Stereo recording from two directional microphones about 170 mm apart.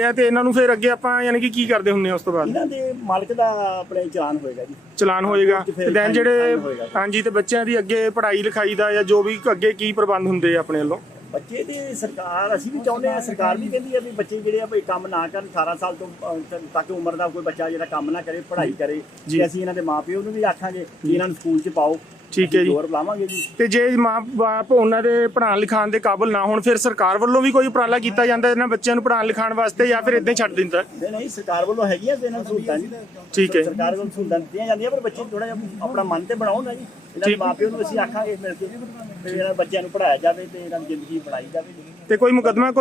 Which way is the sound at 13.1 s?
15° left (ahead or behind).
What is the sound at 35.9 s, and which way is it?
Speech, 30° left (ahead or behind).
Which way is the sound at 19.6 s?
15° left (ahead or behind).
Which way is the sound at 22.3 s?
Centre (ahead or behind).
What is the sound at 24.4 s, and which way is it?
Speech, 15° right (ahead or behind).